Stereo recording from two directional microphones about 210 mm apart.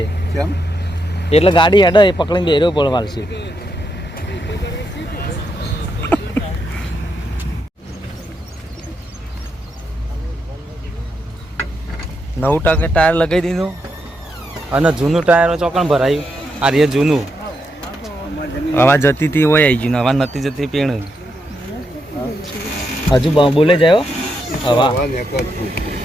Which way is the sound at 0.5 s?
50° left (ahead or behind).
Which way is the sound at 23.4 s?
25° left (ahead or behind).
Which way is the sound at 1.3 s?
25° left (ahead or behind).